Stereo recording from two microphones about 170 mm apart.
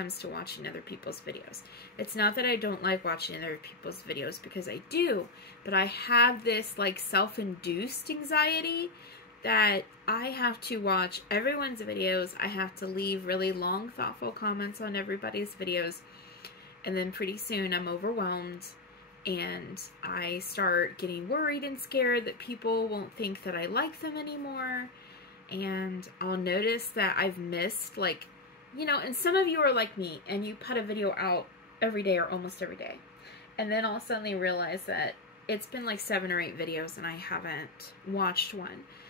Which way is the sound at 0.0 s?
70° left (ahead or behind).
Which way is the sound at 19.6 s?
70° left (ahead or behind).